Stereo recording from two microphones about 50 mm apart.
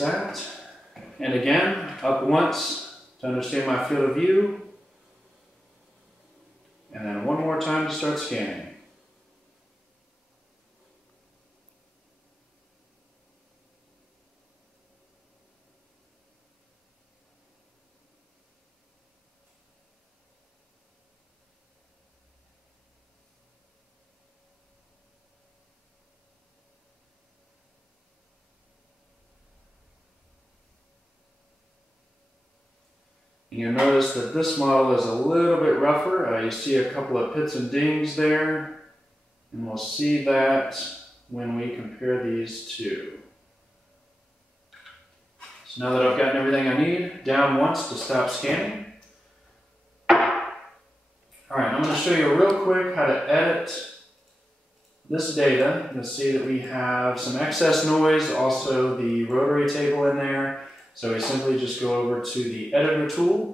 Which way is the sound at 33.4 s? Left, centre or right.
Centre.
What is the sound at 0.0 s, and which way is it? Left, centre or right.
Speech, centre.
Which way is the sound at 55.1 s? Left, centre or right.
Centre.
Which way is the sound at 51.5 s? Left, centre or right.
Centre.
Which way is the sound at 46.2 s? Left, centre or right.
Centre.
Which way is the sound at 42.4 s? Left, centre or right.
Centre.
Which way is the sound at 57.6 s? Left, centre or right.
Centre.